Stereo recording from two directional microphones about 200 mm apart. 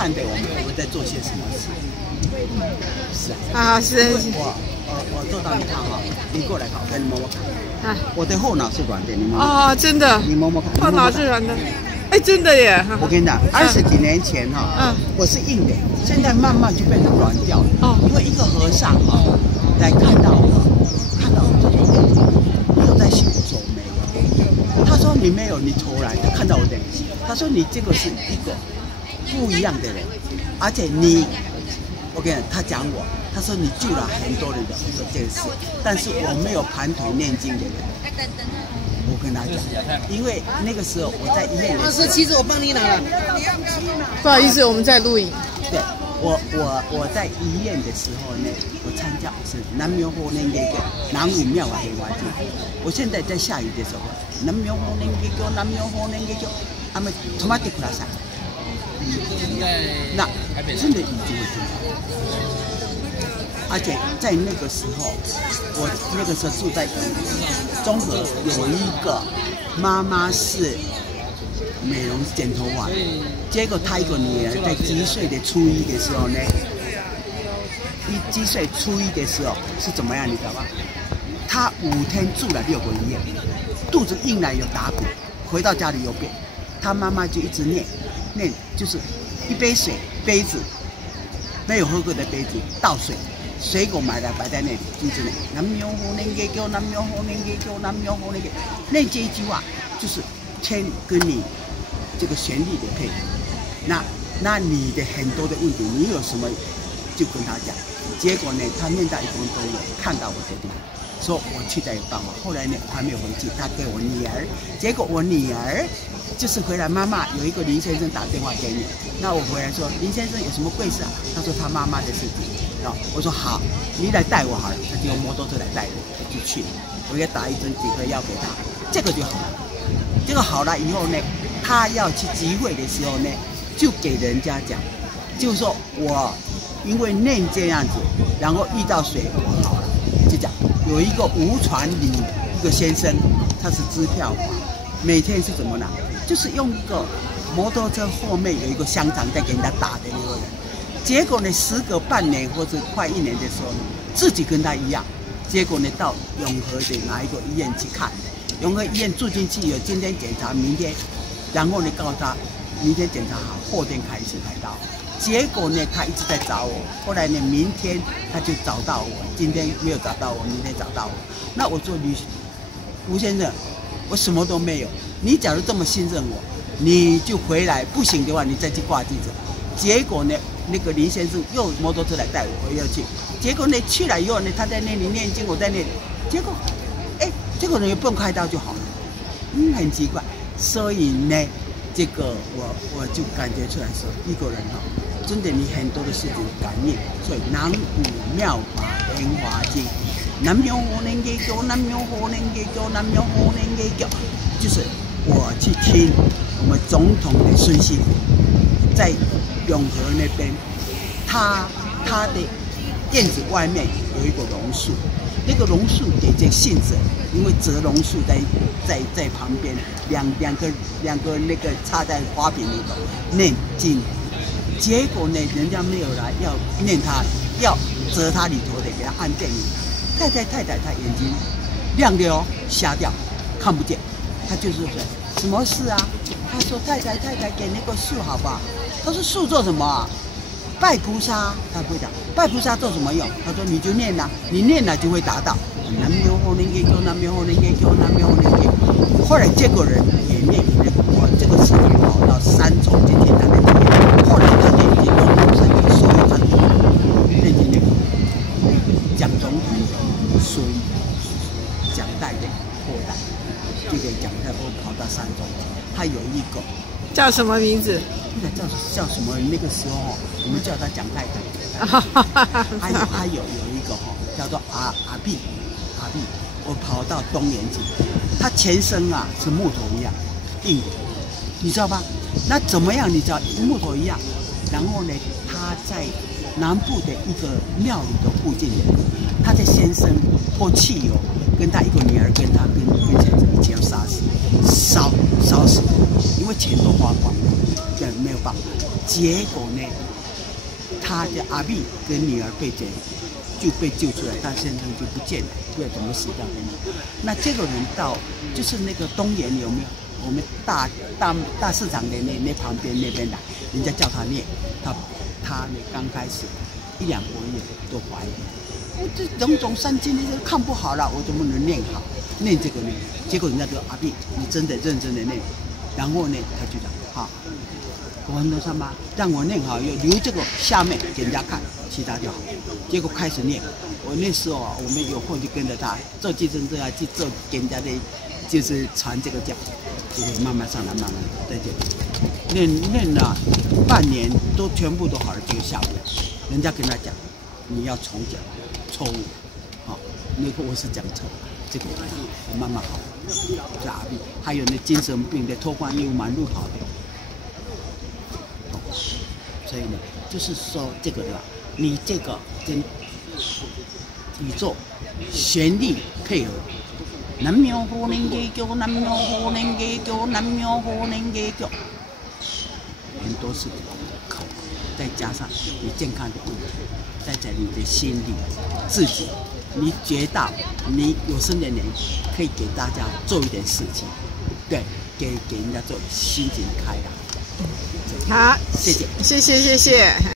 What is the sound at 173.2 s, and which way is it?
Speech, centre (ahead or behind).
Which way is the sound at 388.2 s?
20° right (ahead or behind).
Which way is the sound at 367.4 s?
5° left (ahead or behind).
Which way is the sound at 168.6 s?
5° left (ahead or behind).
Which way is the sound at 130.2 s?
Centre (ahead or behind).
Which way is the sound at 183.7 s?
Centre (ahead or behind).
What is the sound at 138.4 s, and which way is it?
Speech, 5° right (ahead or behind).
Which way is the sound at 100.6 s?
5° right (ahead or behind).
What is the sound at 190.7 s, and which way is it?
Speech, 5° left (ahead or behind).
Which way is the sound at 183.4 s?
Centre (ahead or behind).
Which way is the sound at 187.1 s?
Centre (ahead or behind).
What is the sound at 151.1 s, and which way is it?
Speech, centre (ahead or behind).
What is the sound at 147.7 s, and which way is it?
Speech, centre (ahead or behind).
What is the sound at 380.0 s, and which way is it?
Speech, centre (ahead or behind).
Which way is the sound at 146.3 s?
5° right (ahead or behind).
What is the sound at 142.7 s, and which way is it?
Speech, centre (ahead or behind).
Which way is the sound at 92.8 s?
5° right (ahead or behind).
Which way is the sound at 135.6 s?
5° right (ahead or behind).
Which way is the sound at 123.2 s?
Centre (ahead or behind).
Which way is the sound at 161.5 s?
Centre (ahead or behind).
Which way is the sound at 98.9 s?
5° right (ahead or behind).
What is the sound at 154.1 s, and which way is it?
Speech, centre (ahead or behind).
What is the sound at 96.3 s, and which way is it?
Speech, 5° right (ahead or behind).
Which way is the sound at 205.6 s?
5° left (ahead or behind).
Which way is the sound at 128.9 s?
Centre (ahead or behind).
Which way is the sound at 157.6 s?
Centre (ahead or behind).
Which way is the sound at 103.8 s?
5° right (ahead or behind).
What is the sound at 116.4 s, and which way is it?
Speech, 5° right (ahead or behind).